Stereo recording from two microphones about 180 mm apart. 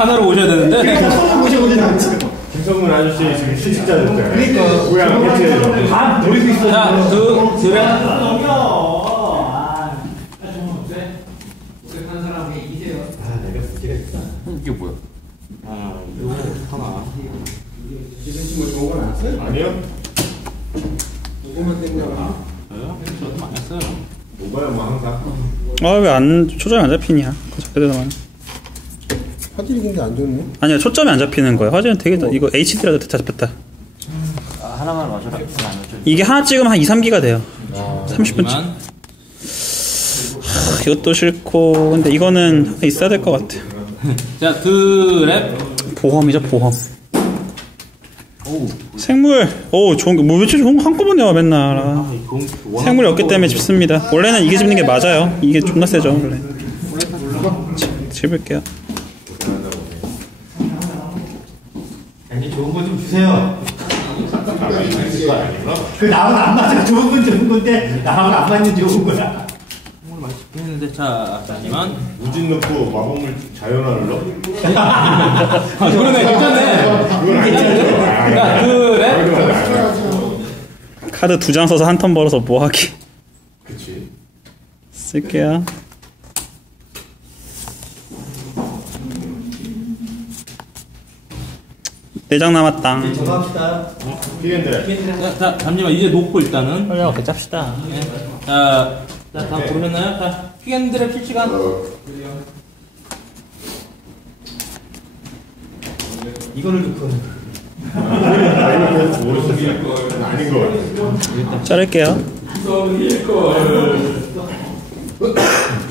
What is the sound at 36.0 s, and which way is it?
Speech, centre (ahead or behind).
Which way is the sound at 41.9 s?
5° left (ahead or behind).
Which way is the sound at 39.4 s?
Centre (ahead or behind).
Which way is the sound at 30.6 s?
Centre (ahead or behind).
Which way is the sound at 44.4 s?
25° right (ahead or behind).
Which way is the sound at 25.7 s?
Centre (ahead or behind).